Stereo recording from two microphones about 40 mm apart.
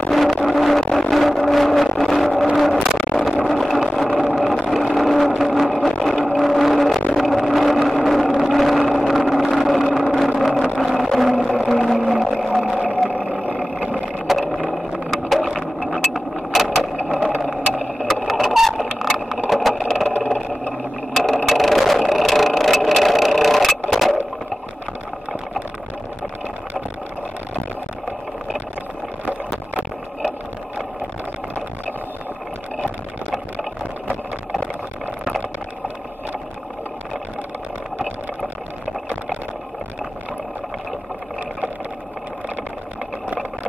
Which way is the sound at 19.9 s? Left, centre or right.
Centre.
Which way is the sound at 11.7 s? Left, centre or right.
Centre.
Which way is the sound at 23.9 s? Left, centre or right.
Centre.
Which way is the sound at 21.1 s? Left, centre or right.
Centre.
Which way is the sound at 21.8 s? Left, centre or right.
Centre.